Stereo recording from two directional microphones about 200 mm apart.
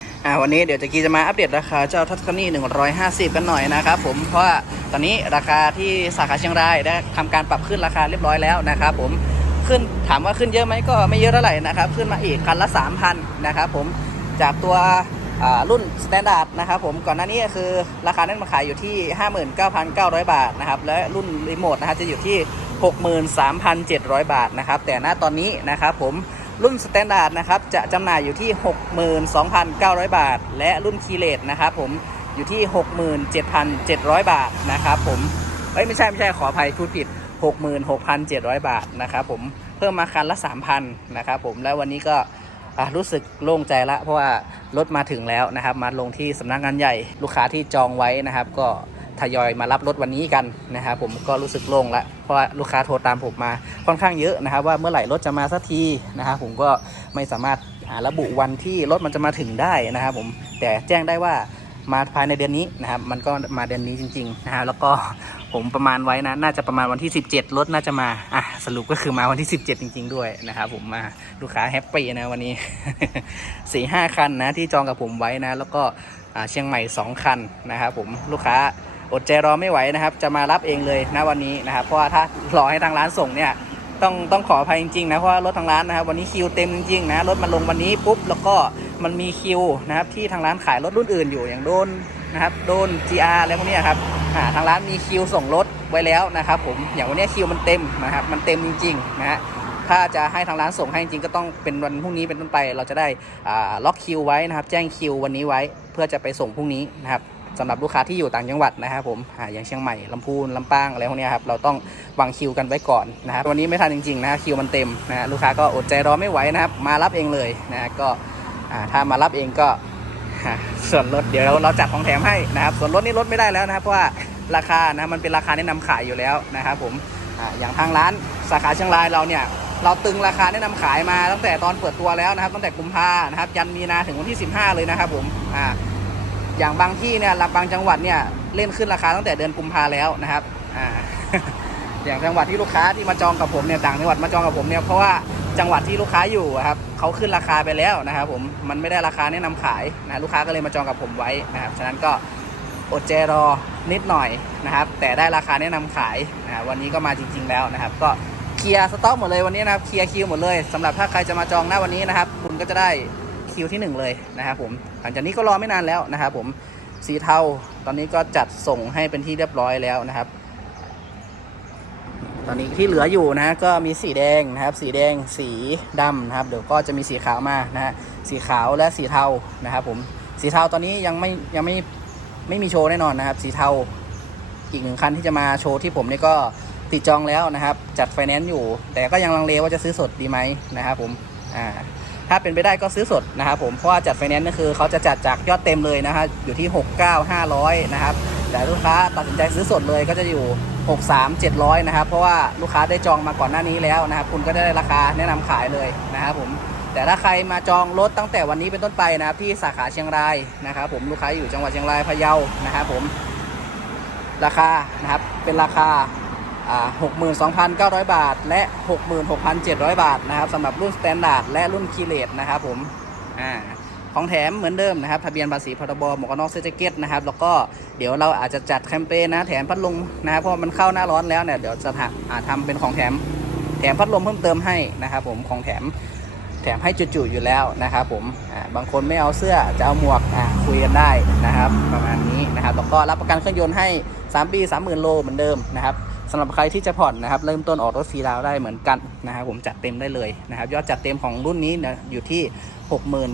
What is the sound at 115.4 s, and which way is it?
Speech, 15° right (ahead or behind).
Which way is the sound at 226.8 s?
15° right (ahead or behind).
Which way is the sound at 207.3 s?
15° right (ahead or behind).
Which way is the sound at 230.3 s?
15° right (ahead or behind).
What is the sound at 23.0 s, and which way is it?
Speech, 5° right (ahead or behind).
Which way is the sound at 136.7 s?
15° right (ahead or behind).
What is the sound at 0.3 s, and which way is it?
Speech, centre (ahead or behind).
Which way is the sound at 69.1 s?
10° right (ahead or behind).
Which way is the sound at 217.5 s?
15° right (ahead or behind).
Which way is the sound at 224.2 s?
15° right (ahead or behind).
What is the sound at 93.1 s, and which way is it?
A man's voice, 10° right (ahead or behind).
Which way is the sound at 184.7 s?
15° right (ahead or behind).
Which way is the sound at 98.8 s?
15° right (ahead or behind).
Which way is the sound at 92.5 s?
55° right (ahead or behind).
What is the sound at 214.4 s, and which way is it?
Speech, 15° right (ahead or behind).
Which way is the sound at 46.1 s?
10° right (ahead or behind).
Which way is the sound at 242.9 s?
20° right (ahead or behind).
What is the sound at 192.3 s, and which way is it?
Speech, 15° right (ahead or behind).